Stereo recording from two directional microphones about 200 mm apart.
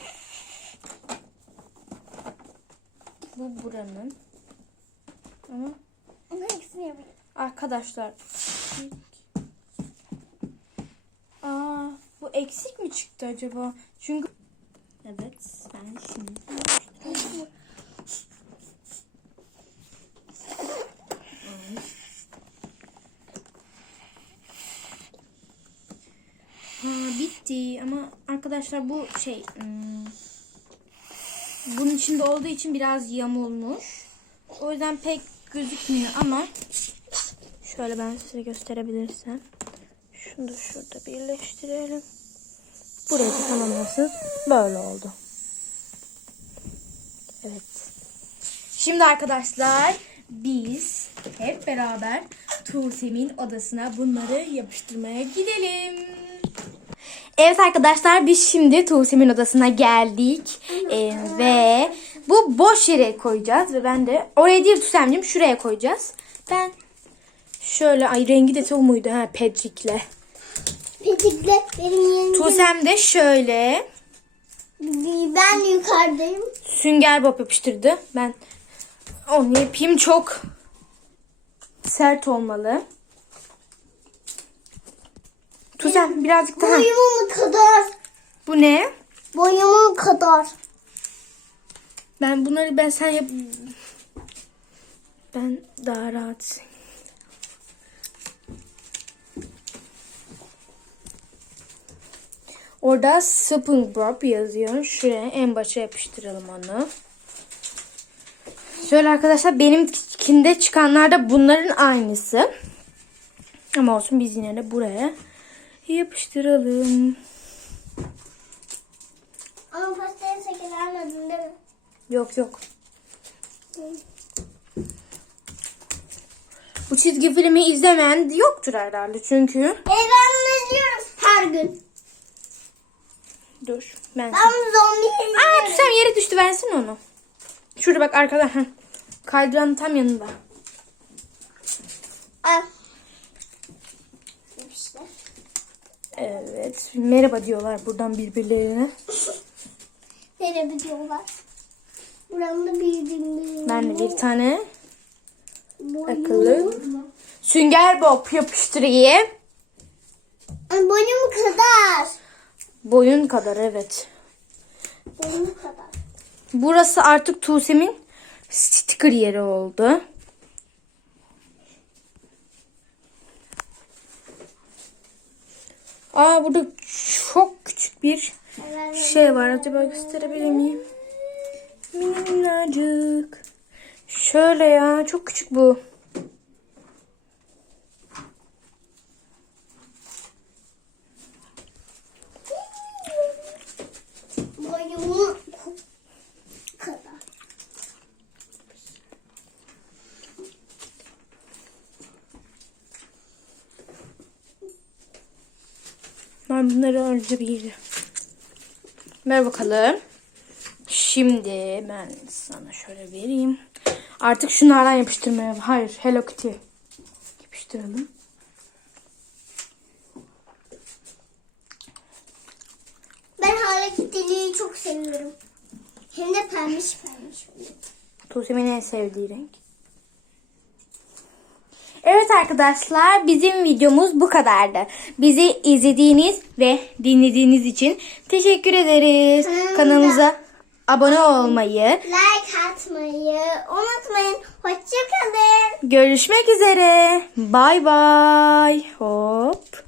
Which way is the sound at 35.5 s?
45° right (ahead or behind).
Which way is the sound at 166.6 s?
Centre (ahead or behind).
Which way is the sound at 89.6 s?
25° left (ahead or behind).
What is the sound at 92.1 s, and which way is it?
Speech, 15° left (ahead or behind).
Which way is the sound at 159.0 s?
5° left (ahead or behind).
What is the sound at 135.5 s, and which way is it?
A woman's voice, centre (ahead or behind).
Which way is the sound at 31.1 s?
15° right (ahead or behind).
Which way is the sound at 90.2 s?
10° left (ahead or behind).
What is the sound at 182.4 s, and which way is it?
Female singing, 15° left (ahead or behind).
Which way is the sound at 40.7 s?
5° left (ahead or behind).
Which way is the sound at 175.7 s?
35° right (ahead or behind).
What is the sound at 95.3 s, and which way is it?
Speech, 10° left (ahead or behind).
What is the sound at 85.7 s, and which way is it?
Child singing, 10° left (ahead or behind).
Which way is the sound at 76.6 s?
10° right (ahead or behind).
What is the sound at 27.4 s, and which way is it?
Speech, 45° right (ahead or behind).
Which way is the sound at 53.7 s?
45° right (ahead or behind).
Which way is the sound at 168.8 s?
20° right (ahead or behind).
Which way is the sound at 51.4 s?
40° right (ahead or behind).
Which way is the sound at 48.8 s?
20° right (ahead or behind).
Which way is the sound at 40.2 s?
10° left (ahead or behind).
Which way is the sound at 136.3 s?
Centre (ahead or behind).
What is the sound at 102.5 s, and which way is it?
Speech, 15° right (ahead or behind).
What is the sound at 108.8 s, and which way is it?
Speech, centre (ahead or behind).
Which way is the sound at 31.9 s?
45° right (ahead or behind).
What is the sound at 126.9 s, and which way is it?
A woman's voice, 20° left (ahead or behind).